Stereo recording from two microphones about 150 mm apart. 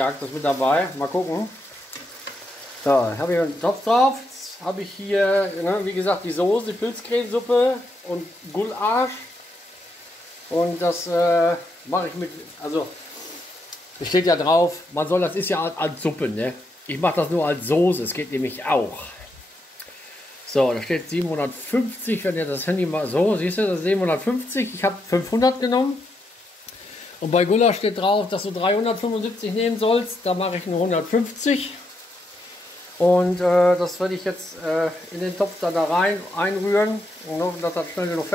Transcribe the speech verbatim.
Das ist mit dabei. Mal gucken. So, habe ich einen Topf drauf. Jetzt habe ich hier, ne, wie gesagt, die Soße, die Pilzcremesuppe und Gulasch. Und das äh, mache ich mit, also es steht ja drauf, man soll, das ist ja als, als Suppe, ne? Ich mache das nur als Soße, es geht nämlich auch. So, da steht siebenhundertfünfzig, wenn ihr das Handy mal so, siehst du, das ist siebenhundertfünfzig, ich habe fünfhundert genommen. Und bei Gulasch steht drauf, dass du dreihundertfünfundsiebzig nehmen sollst, da mache ich nur hundertfünfzig. Und äh, das werde ich jetzt äh, in den Topf dann da rein einrühren und hoffen, dass das schnell genug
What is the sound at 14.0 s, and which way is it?
Speech, 25° left (ahead or behind).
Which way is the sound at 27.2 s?
50° left (ahead or behind).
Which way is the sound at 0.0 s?
10° left (ahead or behind).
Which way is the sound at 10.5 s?
15° left (ahead or behind).